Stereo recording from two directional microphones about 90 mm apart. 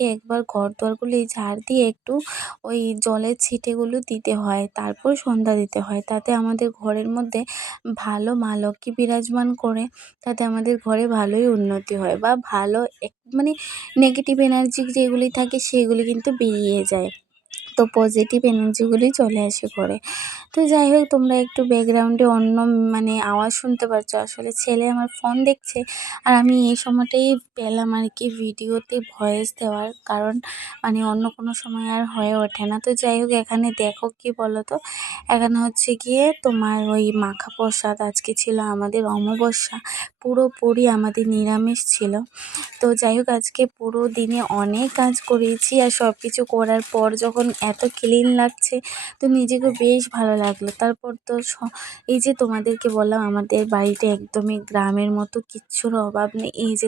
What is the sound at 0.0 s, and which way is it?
A woman's voice, 35° right (ahead or behind).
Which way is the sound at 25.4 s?
40° right (ahead or behind).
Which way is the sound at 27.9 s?
40° right (ahead or behind).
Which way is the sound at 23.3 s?
35° right (ahead or behind).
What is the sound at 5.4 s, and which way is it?
A woman's voice, 40° right (ahead or behind).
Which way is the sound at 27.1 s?
50° right (ahead or behind).